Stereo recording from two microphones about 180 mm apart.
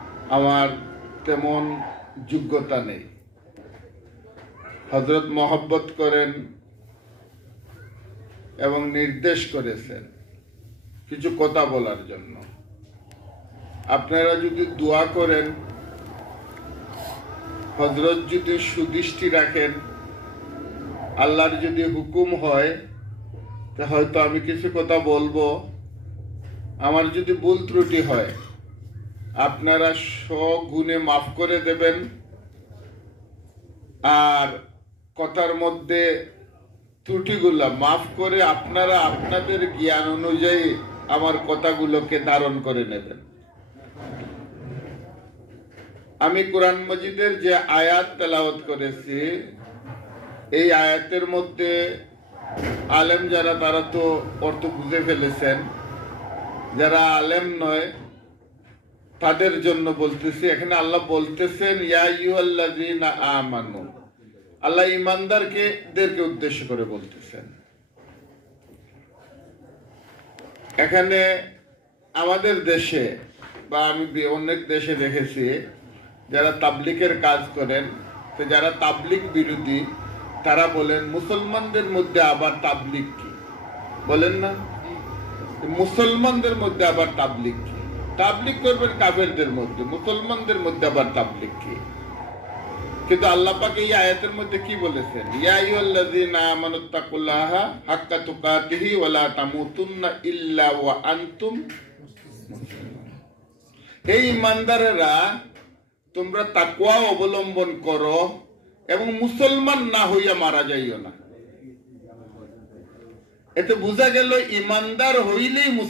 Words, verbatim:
আমার তেমন যোগ্যতা নেই। হযরত মহব্বত করেন এবং নির্দেশ করেছেন কিছু কথা বলার জন্য। আপনারা যদি দোয়া করেন, হযরত যদি সুদৃষ্টি রাখেন, আল্লাহর যদি হুকুম হয়, তা হয়তো আমি কিছু কথা বলবো। আমার যদি ভুল ত্রুটি হয়, আপনারা সগুণে মাফ করে দেবেন। আর কথার মধ্যে ত্রুটিগুলো মাফ করে আপনারা আপনাদের জ্ঞান অনুযায়ী আমার কথাগুলোকে ধারণ করে নেবেন। আমি কোরআন মাজিদের যে আয়াত তেলাওয়াত করেছি, এই আয়াতের মধ্যে আলেম যারা তারা তো অর্থ বুঝে ফেলেছেন, যারা আলেম নয় তাদের জন্য বলতেছি। এখানে আল্লাহ বলতেছেন ইয়া আইয়ুহাল্লাযীনা আমানু, আল্লাহ ঈমানদারকে দেরকে উদ্দেশ্য করে বলতেছেন। এখানে আমাদের দেশে বা আমি অনেক দেশে দেখেছি যারা তাবলিগের কাজ করেন, তো যারা তাবলিগ বিরোধী তারা বলেন মুসলমানদের মধ্যে আবার তাবলিগ কি, বলেন না? মুসলমানদের মধ্যে আবার তাবলিগ কি? তাবলিগ করবেন কাফেরদের মধ্যে, মুসলমানদের মধ্যে আবার তাবলিগ কি? কিন্তু আল্লাহ পাক এই আয়াতের মধ্যে কি বলেছেন? ইয়া আইয়ুহাল্লাযীনা আমানুত্তাকুল্লাহা হাক্কা তুকাতিহি ওয়া লা তামুতুন্না ইল্লা ওয়া আনতুম মুসলিমুন। এই ঈমানদারেরা তোমরা তাকওয়া অবলম্বন করো এবং মুসলমান না হইয়া মারা যাইও না। এতে বোঝা গেল ঈমানদার হইলেই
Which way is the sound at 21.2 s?
35° right (ahead or behind).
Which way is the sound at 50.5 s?
30° right (ahead or behind).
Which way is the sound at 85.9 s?
30° right (ahead or behind).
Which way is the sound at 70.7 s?
35° right (ahead or behind).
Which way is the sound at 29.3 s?
35° right (ahead or behind).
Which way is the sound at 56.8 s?
30° right (ahead or behind).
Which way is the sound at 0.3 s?
30° right (ahead or behind).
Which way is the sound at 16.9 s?
50° right (ahead or behind).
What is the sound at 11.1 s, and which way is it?
A man's voice, 30° right (ahead or behind).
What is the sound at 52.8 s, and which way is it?
A man's voice, 30° right (ahead or behind).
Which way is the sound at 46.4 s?
30° right (ahead or behind).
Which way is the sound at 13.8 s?
35° right (ahead or behind).